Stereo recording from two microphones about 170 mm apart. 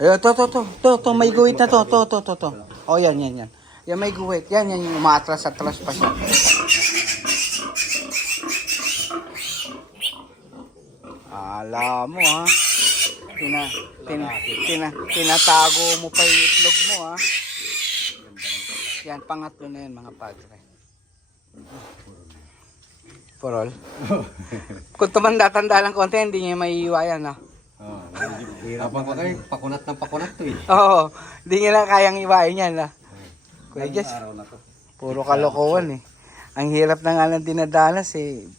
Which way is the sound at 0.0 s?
30° right (ahead or behind).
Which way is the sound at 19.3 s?
5° right (ahead or behind).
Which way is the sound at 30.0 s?
5° right (ahead or behind).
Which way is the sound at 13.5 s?
Centre (ahead or behind).